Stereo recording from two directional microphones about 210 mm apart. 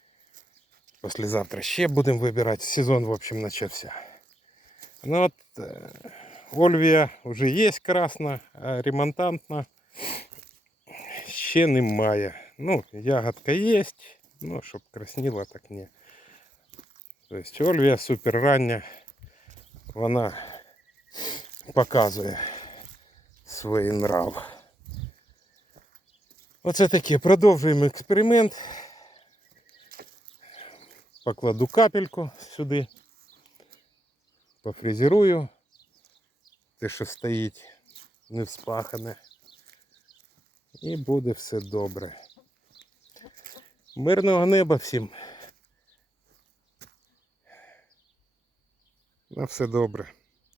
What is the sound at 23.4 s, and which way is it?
Speech, 15° left (ahead or behind).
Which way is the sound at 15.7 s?
40° left (ahead or behind).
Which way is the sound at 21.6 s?
20° left (ahead or behind).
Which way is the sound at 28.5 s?
20° left (ahead or behind).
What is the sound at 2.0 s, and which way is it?
Speech, 35° left (ahead or behind).